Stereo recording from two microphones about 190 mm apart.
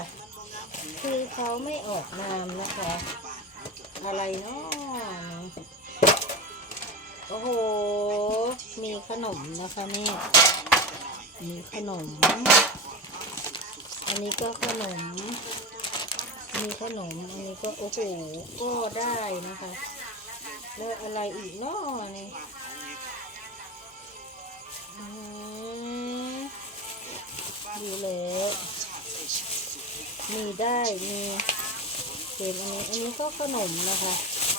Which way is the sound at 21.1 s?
35° left (ahead or behind).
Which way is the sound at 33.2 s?
35° left (ahead or behind).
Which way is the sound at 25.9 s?
30° left (ahead or behind).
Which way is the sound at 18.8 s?
35° left (ahead or behind).